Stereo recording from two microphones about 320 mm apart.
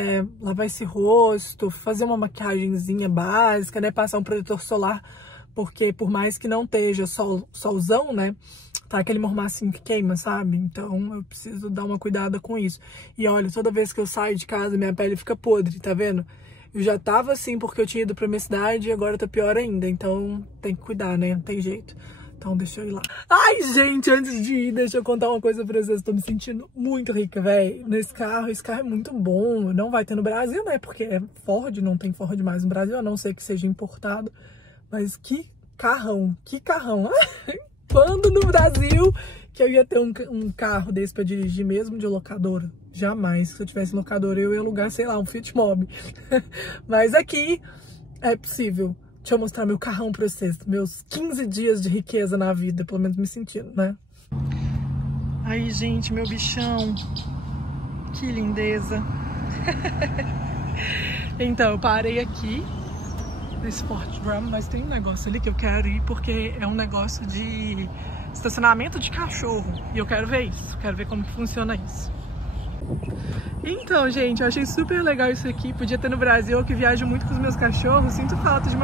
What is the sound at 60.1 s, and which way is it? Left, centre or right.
Vehicle, right.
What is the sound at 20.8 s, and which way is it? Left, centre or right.
Speech, centre.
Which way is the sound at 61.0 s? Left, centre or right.
Centre.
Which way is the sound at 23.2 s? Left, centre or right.
Centre.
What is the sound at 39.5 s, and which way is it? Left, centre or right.
Speech, centre.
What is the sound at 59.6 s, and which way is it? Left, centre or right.
Vehicle, centre.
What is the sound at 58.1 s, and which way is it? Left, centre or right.
Speech, centre.